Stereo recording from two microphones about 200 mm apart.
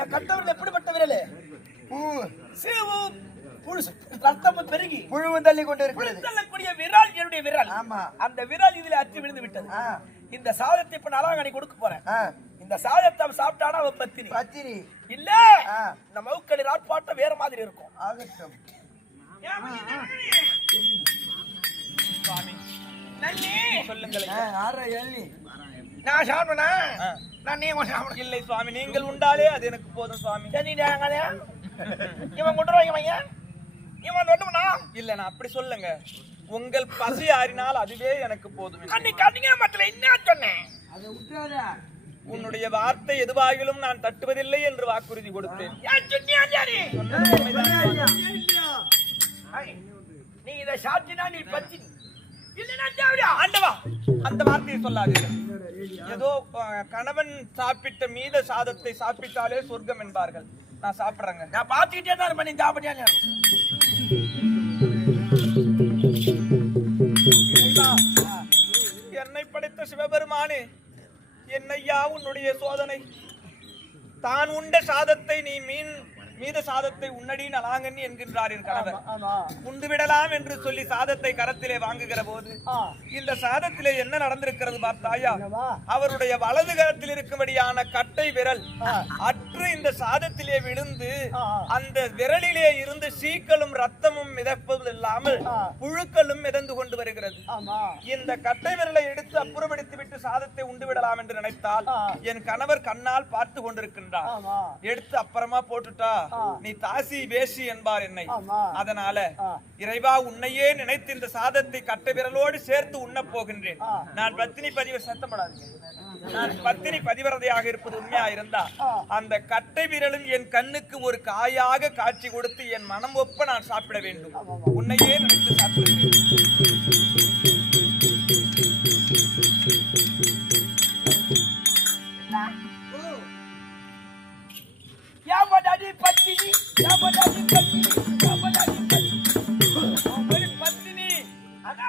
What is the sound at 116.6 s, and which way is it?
A man's voice, 5° right (ahead or behind).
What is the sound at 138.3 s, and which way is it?
Music, centre (ahead or behind).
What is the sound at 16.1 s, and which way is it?
A man's voice, 10° left (ahead or behind).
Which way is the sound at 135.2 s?
10° right (ahead or behind).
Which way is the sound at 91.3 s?
10° right (ahead or behind).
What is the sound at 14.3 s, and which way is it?
A man's voice, centre (ahead or behind).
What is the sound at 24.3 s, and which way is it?
A woman's voice, 10° right (ahead or behind).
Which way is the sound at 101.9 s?
15° right (ahead or behind).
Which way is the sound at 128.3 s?
10° left (ahead or behind).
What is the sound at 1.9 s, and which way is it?
Speech, 5° left (ahead or behind).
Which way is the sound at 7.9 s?
5° right (ahead or behind).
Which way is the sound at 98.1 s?
Centre (ahead or behind).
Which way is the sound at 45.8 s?
5° left (ahead or behind).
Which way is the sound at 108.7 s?
Centre (ahead or behind).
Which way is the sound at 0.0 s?
20° left (ahead or behind).